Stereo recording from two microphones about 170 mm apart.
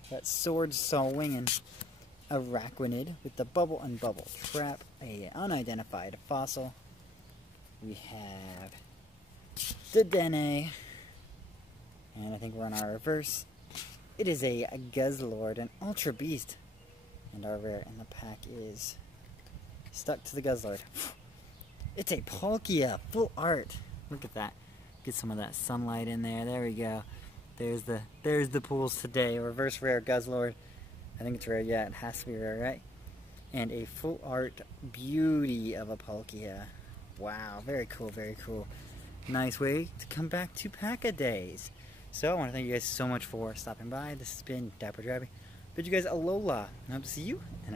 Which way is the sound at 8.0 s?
30° left (ahead or behind).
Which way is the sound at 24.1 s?
20° left (ahead or behind).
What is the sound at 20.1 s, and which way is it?
Speech, 30° left (ahead or behind).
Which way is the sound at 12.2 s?
30° left (ahead or behind).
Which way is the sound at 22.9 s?
35° left (ahead or behind).